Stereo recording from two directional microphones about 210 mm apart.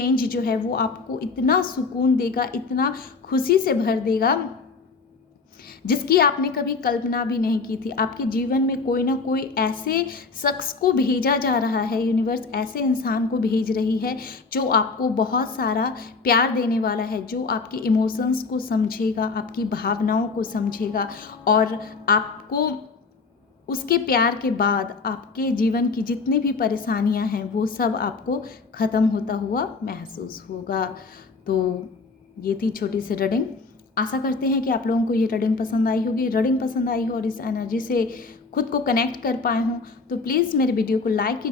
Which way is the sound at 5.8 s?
45° left (ahead or behind).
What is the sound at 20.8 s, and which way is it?
A woman's voice, 45° left (ahead or behind).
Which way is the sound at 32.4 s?
45° left (ahead or behind).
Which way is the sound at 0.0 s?
45° left (ahead or behind).